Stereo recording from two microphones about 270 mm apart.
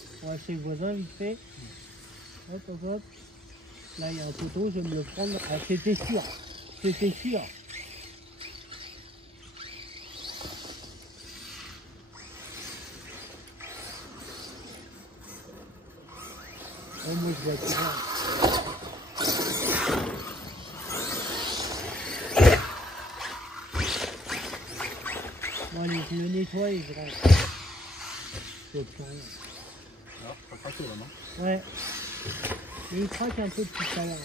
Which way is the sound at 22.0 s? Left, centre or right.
Centre.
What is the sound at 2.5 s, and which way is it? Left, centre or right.
Speech, right.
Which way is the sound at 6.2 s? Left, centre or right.
Centre.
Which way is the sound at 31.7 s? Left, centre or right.
Centre.